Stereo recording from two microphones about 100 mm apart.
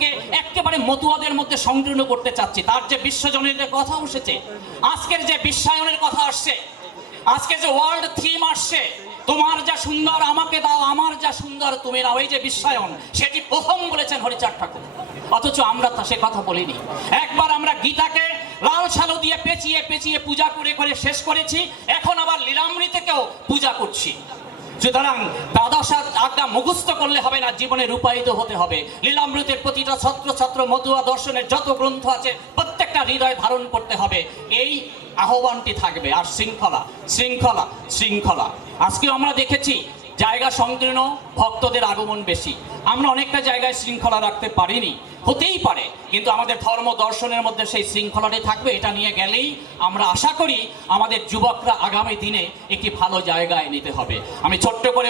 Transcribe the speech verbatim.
একেবারে মতুয়াদের মধ্যে সংকীর্ণ করতে চাচ্ছি। তার যে বিশ্বজনের কথা উঠেছে, আজকের যে বিশ্বায়নের কথা আসছে, আজকে যে ওয়ার্ল্ড থিম আসছে, তোমার যা সুন্দর আমাকে দাও, আমার যা সুন্দর তুমি নাও, এই যে বিশ্বায়ন, সেটি প্রথম বলেছেন হরিচাঁদ ঠাকুর। অথচ আমরা তা সে কথা বলিনি। একবার আমরা গীতাকে লাল সালু দিয়ে পেঁচিয়ে পেঁচিয়ে পূজা করে করে শেষ করেছি, এখন আবার লীলামৃতকেও পূজা করছি। সুতরাং দ্বাদশ আজ্ঞা মুখস্থ করলে হবে না, জীবনে রূপায়িত হতে হবে। লীলামৃতের প্রতিটা ছাত্র ছাত্র মতুয়া দর্শনের যত গ্রন্থ আছে প্রত্যেকটা হৃদয় ধারণ করতে হবে, এই আহ্বানটি থাকবে। আর শৃঙ্খলা শৃঙ্খলা শৃঙ্খলা আজকেও আমরা দেখেছি জায়গা সংকীর্ণ, ভক্তদের আগমন বেশি, আমরা অনেকটা জায়গায় শৃঙ্খলা রাখতে পারিনি, হতেই পারে, কিন্তু আমাদের ধর্ম দর্শনের মধ্যে সেই শৃঙ্খলাটি থাকবে। এটা নিয়ে গেলেই আমরা আশা করি আমাদের যুবকরা আগামী দিনে একটি ভালো জায়গায় নিতে হবে। আমি ছোট্ট করে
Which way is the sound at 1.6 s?
40° right (ahead or behind).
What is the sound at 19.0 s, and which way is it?
A man's voice, 35° right (ahead or behind).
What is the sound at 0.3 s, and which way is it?
Chuckle, 40° right (ahead or behind).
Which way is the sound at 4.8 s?
40° right (ahead or behind).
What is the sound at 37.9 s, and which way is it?
A man's voice, 35° right (ahead or behind).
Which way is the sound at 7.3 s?
35° right (ahead or behind).